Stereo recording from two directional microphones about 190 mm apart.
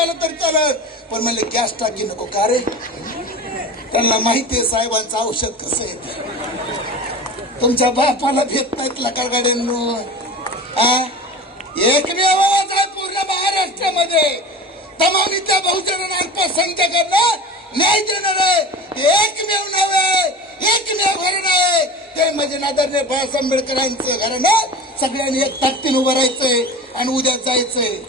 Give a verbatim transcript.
तरी चालत, पण म्हणले गॅस टाकी नको. का रे? त्यांना माहितीये साहेबांचं औषध कसं आहे. तुमच्या बापाला भेट नाहीत लका गाड्यांनो. एकमेव आवाज आहे पूर्ण महाराष्ट्रामध्ये तमामीच्या बहुजन अल्पसंख्याकांना न्याय देणार आहे. एकमेव नाव आहे, एकमेव घराणं आहे ते म्हणजे आदरणीय बाळासाहेब आंबेडकरांचं घराणं. सगळ्यांनी एक ताकदीने उभं राहायचंय आणि उद्या जायचंय.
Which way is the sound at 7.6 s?
25° left (ahead or behind).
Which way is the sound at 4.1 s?
25° left (ahead or behind).